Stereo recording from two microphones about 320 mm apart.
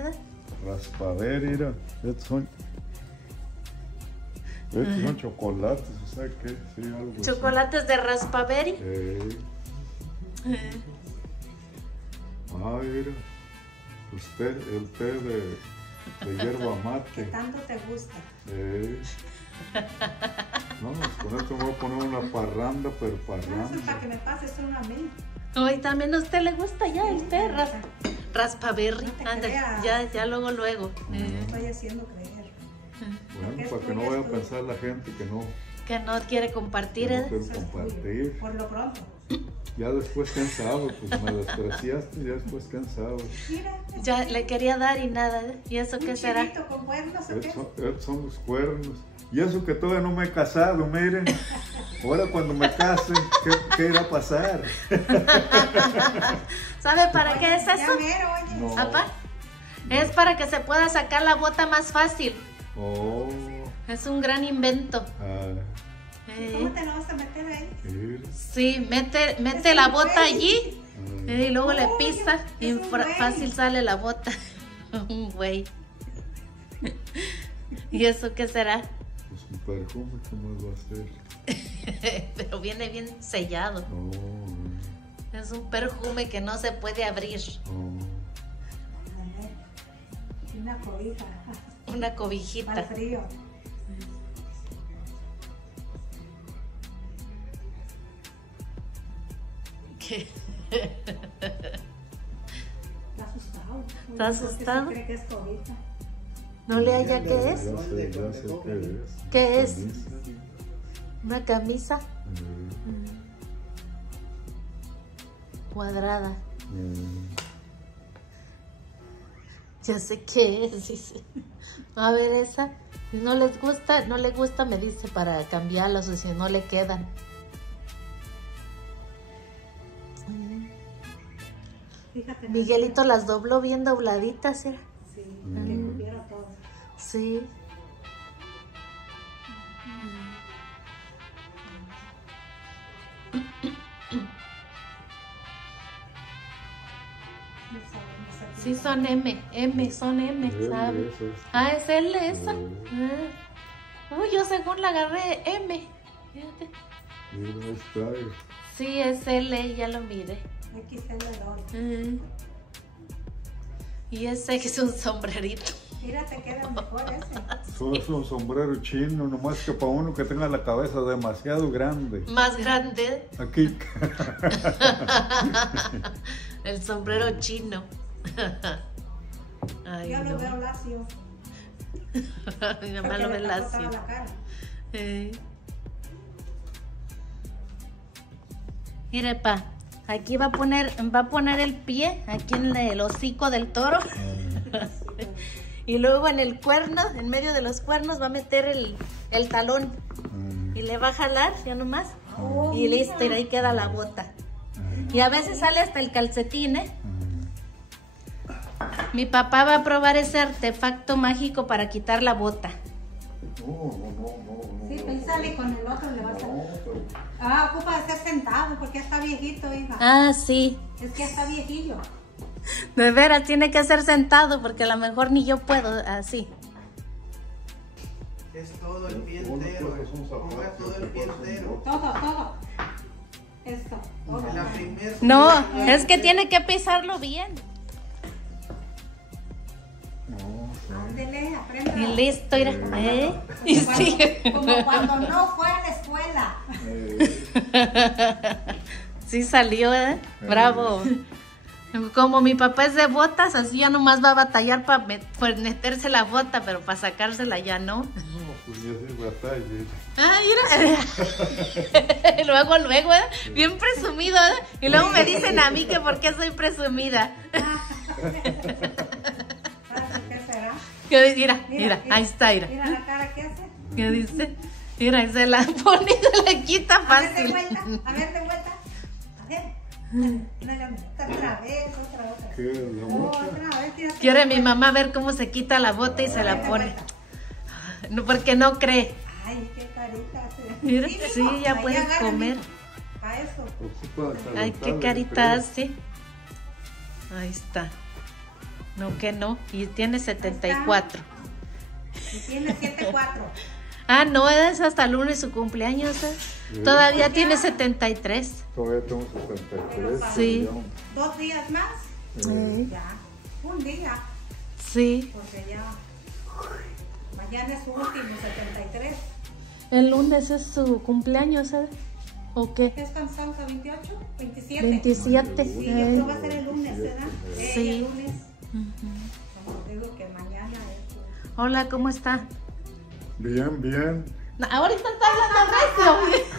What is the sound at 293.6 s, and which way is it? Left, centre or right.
Speech, right.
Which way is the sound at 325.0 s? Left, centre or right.
Centre.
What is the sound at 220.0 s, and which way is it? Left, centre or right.
A woman's voice, centre.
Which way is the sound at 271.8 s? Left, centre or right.
Centre.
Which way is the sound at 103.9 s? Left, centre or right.
Centre.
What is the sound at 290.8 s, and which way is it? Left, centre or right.
A woman's voice, centre.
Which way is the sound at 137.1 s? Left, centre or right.
Centre.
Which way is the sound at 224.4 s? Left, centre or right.
Centre.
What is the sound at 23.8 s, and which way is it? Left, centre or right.
A woman's voice, right.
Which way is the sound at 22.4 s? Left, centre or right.
Centre.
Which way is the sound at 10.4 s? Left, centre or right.
Centre.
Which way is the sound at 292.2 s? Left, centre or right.
Centre.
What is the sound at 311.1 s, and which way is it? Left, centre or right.
Speech, right.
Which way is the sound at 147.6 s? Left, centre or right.
Centre.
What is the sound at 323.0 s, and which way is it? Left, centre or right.
A woman's voice, right.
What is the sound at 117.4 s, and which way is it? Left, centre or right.
Music, centre.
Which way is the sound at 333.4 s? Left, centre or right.
Centre.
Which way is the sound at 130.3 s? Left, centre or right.
Centre.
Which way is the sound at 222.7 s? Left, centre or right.
Centre.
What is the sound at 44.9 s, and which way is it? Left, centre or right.
Speech, centre.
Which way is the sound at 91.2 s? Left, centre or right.
Centre.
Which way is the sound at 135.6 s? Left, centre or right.
Centre.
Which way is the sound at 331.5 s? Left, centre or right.
Centre.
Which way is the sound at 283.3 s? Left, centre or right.
Right.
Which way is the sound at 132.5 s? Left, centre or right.
Centre.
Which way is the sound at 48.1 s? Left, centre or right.
Centre.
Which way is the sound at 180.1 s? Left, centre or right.
Right.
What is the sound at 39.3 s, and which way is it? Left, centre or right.
A man's voice, centre.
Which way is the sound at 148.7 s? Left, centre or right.
Centre.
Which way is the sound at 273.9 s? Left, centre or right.
Centre.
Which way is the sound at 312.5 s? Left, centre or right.
Centre.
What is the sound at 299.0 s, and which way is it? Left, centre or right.
A woman's voice, centre.